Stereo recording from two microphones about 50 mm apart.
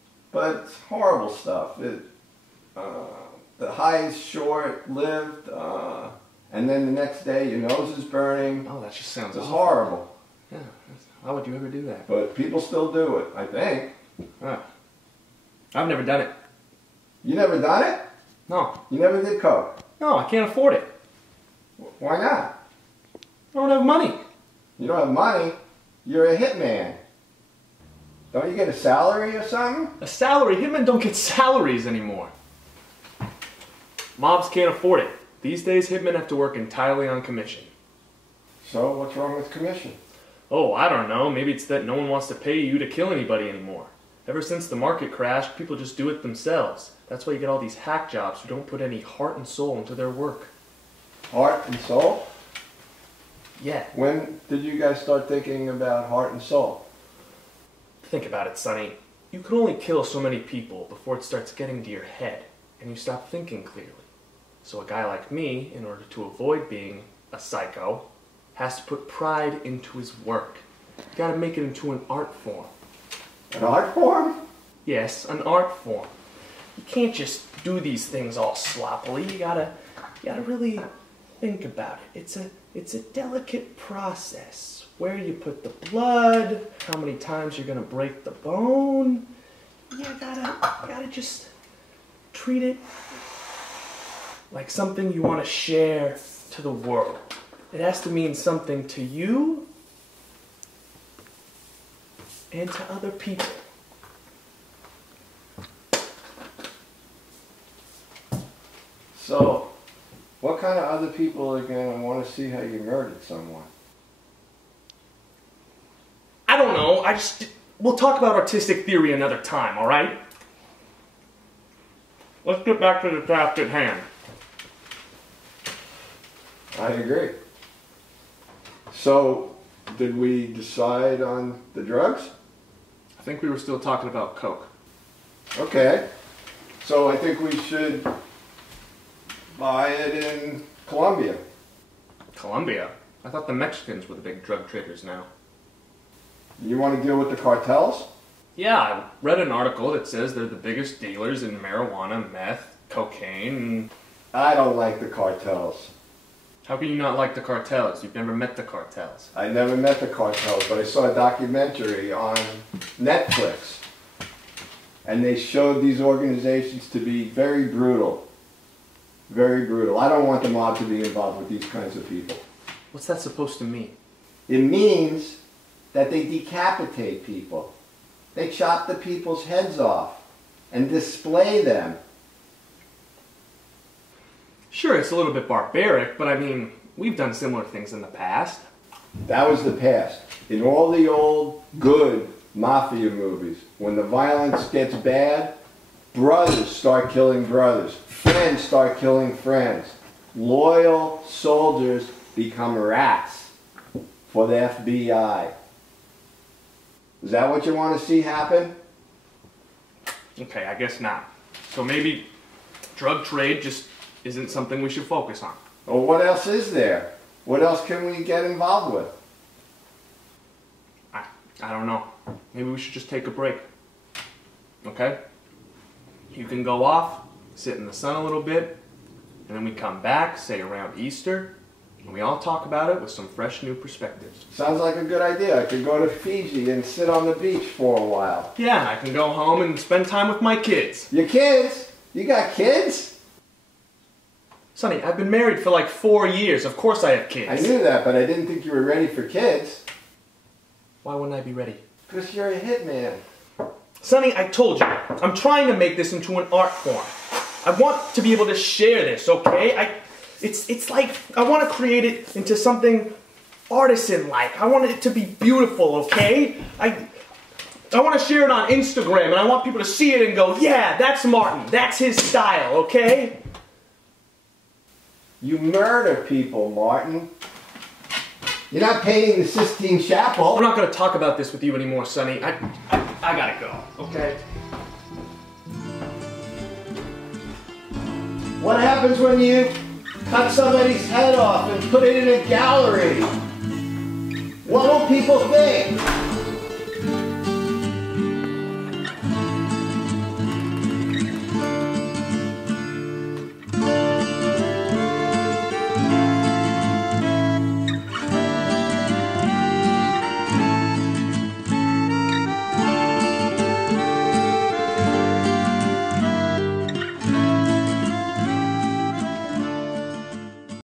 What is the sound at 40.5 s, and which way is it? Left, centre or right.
Speech, centre.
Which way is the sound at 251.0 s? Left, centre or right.
Centre.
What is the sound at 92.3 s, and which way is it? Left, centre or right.
Speech, centre.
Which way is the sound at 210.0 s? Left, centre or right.
Centre.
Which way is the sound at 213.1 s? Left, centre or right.
Centre.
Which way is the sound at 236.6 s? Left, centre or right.
Centre.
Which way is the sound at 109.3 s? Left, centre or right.
Centre.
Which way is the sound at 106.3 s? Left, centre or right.
Centre.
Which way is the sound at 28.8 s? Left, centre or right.
Centre.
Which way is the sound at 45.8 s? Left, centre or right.
Centre.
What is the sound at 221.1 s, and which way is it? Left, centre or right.
Speech, centre.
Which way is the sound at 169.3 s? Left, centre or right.
Centre.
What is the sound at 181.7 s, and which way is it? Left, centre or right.
Speech, centre.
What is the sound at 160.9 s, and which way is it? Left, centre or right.
Speech, centre.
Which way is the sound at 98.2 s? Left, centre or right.
Centre.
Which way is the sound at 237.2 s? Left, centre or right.
Centre.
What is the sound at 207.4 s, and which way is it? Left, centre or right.
Speech, centre.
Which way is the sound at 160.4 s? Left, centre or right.
Left.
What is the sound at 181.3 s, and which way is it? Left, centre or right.
Speech, centre.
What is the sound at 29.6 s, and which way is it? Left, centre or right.
Speech, centre.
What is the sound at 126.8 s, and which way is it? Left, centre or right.
Speech, centre.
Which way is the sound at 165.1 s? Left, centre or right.
Centre.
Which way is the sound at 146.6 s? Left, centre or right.
Centre.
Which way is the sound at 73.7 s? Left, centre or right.
Centre.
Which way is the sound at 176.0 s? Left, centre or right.
Centre.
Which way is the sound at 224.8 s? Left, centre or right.
Centre.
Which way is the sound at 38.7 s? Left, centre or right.
Centre.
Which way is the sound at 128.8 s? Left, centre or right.
Centre.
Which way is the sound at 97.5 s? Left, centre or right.
Centre.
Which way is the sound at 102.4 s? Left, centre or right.
Centre.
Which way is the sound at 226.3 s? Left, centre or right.
Centre.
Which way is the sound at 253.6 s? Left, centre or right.
Centre.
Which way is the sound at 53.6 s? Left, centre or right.
Centre.